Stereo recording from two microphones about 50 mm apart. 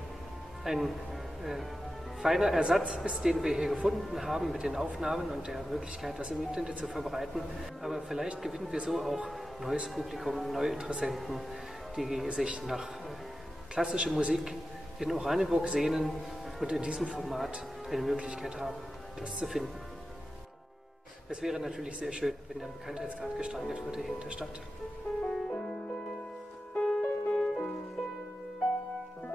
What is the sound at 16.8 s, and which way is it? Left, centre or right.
Speech, centre.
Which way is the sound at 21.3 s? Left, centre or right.
Centre.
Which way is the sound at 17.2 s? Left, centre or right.
Centre.